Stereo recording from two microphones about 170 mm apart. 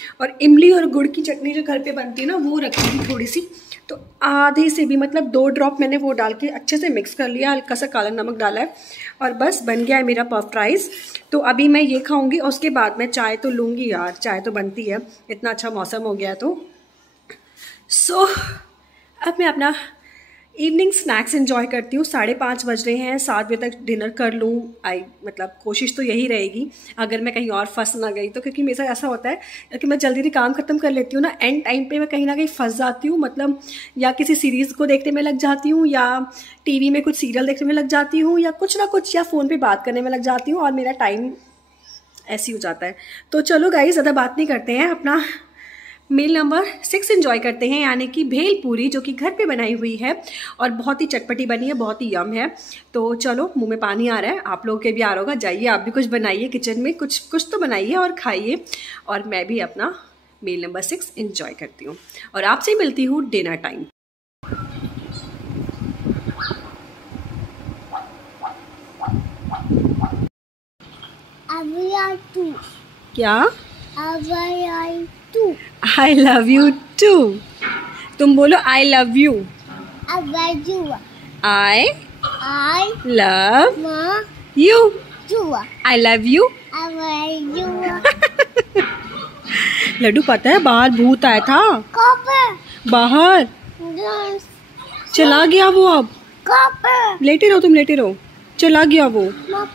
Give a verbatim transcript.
और इमली और गुड़ की चटनी जो घर पे बनती है ना, वो रखी थी थोड़ी सी, तो आधे से भी मतलब दो ड्रॉप मैंने वो डाल के अच्छे से मिक्स कर लिया, हल्का सा काला नमक डाला है और बस बन गया है मेरा पफ्ड राइस। तो अभी मैं ये खाऊंगी और उसके बाद मैं चाय तो लूँगी यार, चाय तो बनती है, इतना अच्छा मौसम हो गया। तो सो so, अब मैं अपना इवनिंग स्नैक्स एंजॉय करती हूँ। साढ़े पाँच बज रहे हैं, सात बजे तक डिनर कर लूँ। आई मतलब कोशिश तो यही रहेगी अगर मैं कहीं और फंस ना गई तो, क्योंकि मेरे साथ ऐसा होता है कि मैं जल्दी जल्दी काम खत्म कर लेती हूँ ना, एंड टाइम पे मैं कहीं ना कहीं फंस जाती हूँ। मतलब या किसी सीरीज़ को देखने में लग जाती हूँ, या टीवी में कुछ सीरियल देखने में लग जाती हूँ, या कुछ ना कुछ, या फ़ोन पर बात करने में लग जाती हूँ और मेरा टाइम ऐसे ही हो जाता है। तो चलो गाइस, ज़्यादा बात नहीं करते हैं, अपना मील नंबर सिक्स एंजॉय करते हैं, यानी कि भेल पूरी जो कि घर पे बनाई हुई है और बहुत ही चटपटी बनी है, बहुत ही यम है। तो चलो, मुंह में पानी आ रहा है, आप लोगों के भी आ रहा होगा। जाइए आप भी कुछ बनाइए किचन में, कुछ कुछ तो बनाइए और खाइए, और मैं भी अपना मील नंबर सिक्स एंजॉय करती हूँ और आपसे मिलती हूँ डिनर टाइम। क्या? I love you too. तुम बोलो I love you. I love you. I I love you. I love you. I love you. Laddu, पता है बाहर भूत आया था? कब? बाहर चला गया वो। अब लेटे रहो तुम, लेटे रहो, चला गया वो।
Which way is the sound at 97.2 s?
5° left (ahead or behind).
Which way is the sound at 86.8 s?
30° left (ahead or behind).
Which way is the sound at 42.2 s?
Centre (ahead or behind).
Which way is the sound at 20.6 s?
5° left (ahead or behind).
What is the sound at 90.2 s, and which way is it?
A child's voice, 15° left (ahead or behind).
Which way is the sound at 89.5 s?
Centre (ahead or behind).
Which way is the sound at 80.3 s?
25° left (ahead or behind).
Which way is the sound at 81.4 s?
Centre (ahead or behind).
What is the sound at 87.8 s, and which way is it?
Cat, centre (ahead or behind).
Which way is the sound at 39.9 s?
5° left (ahead or behind).